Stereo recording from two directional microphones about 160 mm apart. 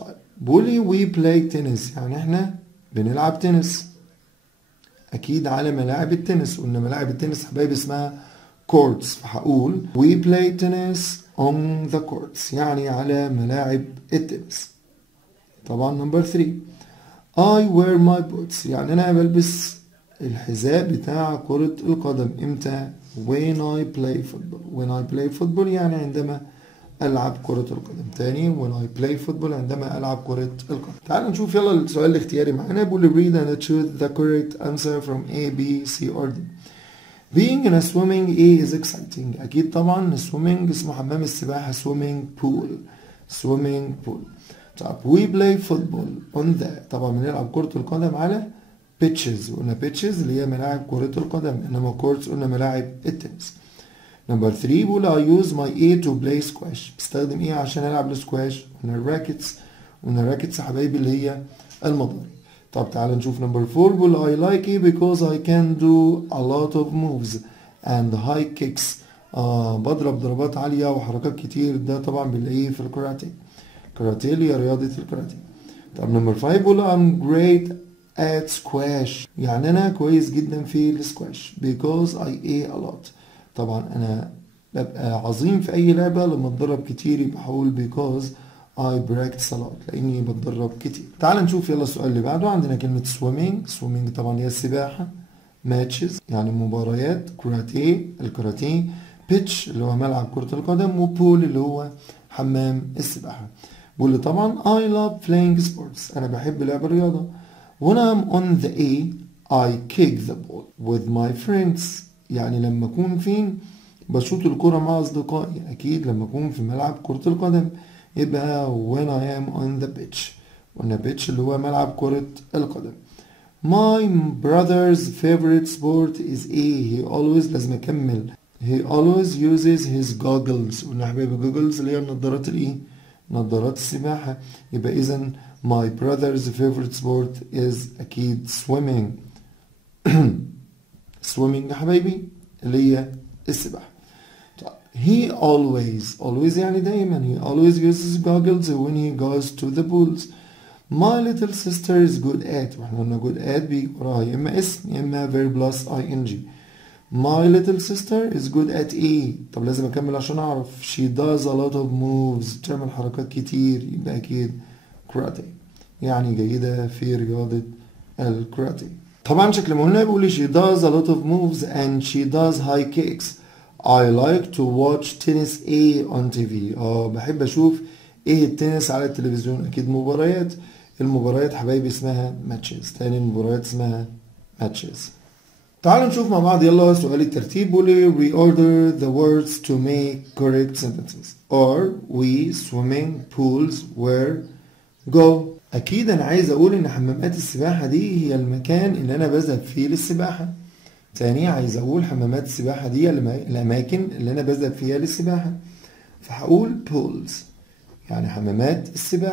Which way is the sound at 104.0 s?
40° left (ahead or behind).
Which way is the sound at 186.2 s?
25° left (ahead or behind).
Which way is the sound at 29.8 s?
15° left (ahead or behind).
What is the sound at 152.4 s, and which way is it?
Speech, 50° left (ahead or behind).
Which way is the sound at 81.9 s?
40° left (ahead or behind).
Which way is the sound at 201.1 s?
50° left (ahead or behind).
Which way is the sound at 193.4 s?
30° left (ahead or behind).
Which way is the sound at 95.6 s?
50° left (ahead or behind).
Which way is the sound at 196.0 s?
50° left (ahead or behind).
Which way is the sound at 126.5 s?
45° left (ahead or behind).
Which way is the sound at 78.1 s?
50° left (ahead or behind).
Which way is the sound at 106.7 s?
35° left (ahead or behind).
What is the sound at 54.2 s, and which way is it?
Speech, 35° left (ahead or behind).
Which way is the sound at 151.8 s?
35° left (ahead or behind).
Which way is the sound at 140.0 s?
40° left (ahead or behind).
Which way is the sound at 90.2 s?
30° left (ahead or behind).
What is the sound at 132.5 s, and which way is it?
Speech, 35° left (ahead or behind).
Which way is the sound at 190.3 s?
30° left (ahead or behind).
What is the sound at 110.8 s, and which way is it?
A man's voice, 35° left (ahead or behind).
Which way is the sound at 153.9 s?
40° left (ahead or behind).